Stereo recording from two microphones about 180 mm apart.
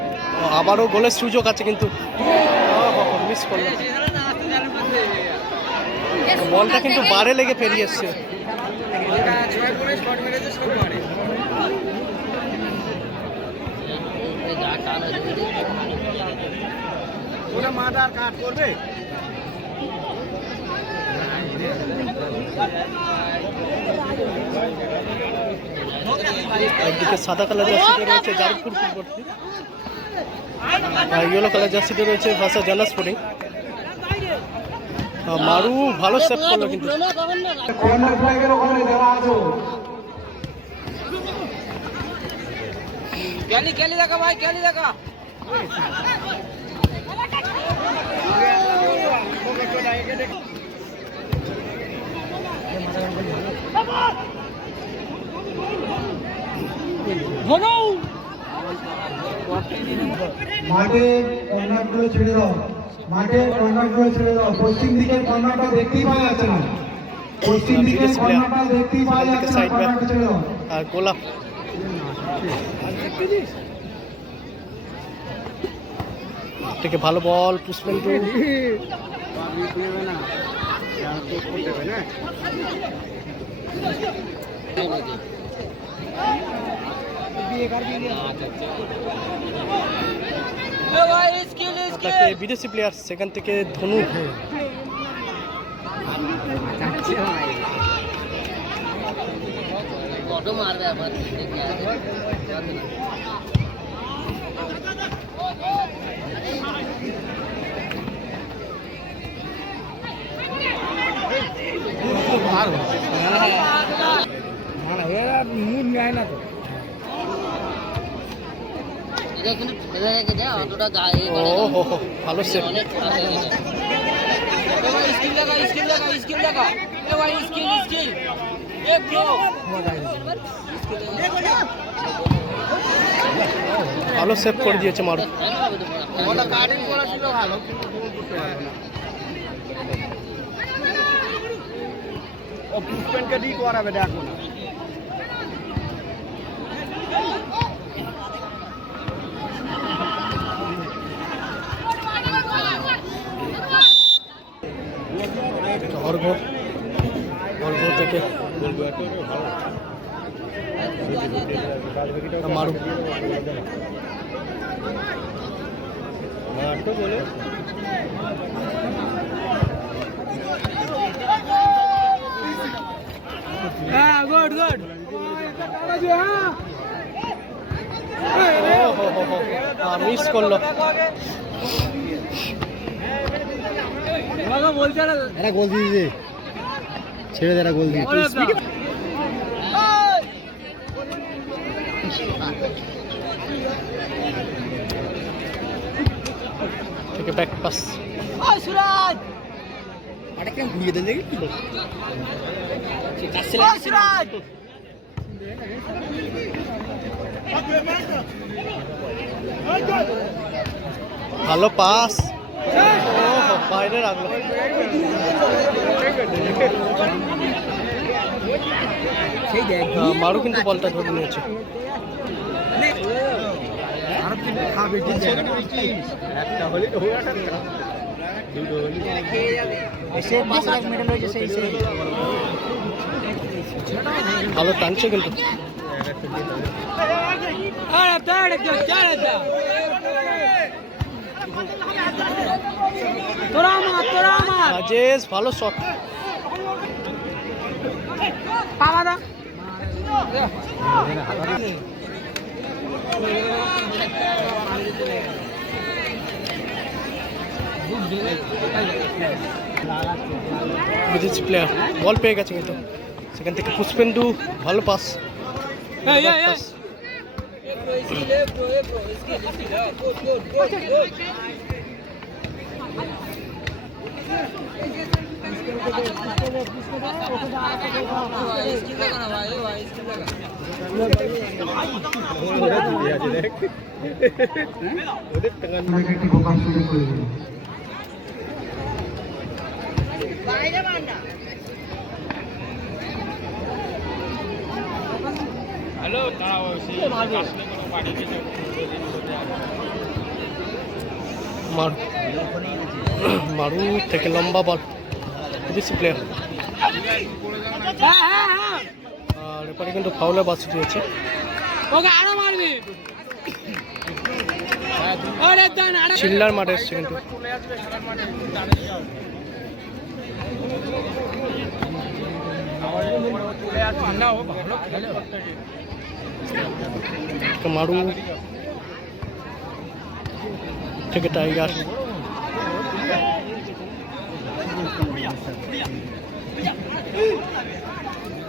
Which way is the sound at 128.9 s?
40° right (ahead or behind).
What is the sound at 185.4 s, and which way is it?
Speech, 50° left (ahead or behind).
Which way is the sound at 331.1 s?
Centre (ahead or behind).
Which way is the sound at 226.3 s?
20° left (ahead or behind).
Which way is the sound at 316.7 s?
25° right (ahead or behind).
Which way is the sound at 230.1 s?
25° right (ahead or behind).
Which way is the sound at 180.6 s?
30° left (ahead or behind).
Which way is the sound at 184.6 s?
35° left (ahead or behind).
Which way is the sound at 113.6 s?
20° left (ahead or behind).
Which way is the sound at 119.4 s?
20° right (ahead or behind).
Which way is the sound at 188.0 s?
5° left (ahead or behind).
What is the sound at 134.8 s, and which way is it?
Speech, centre (ahead or behind).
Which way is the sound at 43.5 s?
25° right (ahead or behind).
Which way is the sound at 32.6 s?
Centre (ahead or behind).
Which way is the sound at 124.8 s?
65° right (ahead or behind).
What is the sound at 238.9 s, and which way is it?
Speech, 35° right (ahead or behind).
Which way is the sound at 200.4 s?
55° left (ahead or behind).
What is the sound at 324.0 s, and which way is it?
Speech, 35° right (ahead or behind).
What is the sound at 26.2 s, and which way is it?
Speech, 40° right (ahead or behind).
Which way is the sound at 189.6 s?
30° right (ahead or behind).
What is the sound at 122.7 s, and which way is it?
Speech, 35° right (ahead or behind).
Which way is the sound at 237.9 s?
40° left (ahead or behind).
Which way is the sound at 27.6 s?
50° right (ahead or behind).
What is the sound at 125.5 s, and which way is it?
Speech, 60° right (ahead or behind).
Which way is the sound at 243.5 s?
20° left (ahead or behind).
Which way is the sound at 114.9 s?
45° left (ahead or behind).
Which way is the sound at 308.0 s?
30° right (ahead or behind).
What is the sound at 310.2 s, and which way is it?
Speech, 10° left (ahead or behind).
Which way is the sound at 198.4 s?
20° right (ahead or behind).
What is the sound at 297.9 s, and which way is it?
Speech, 45° left (ahead or behind).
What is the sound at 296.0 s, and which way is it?
Speech, 40° left (ahead or behind).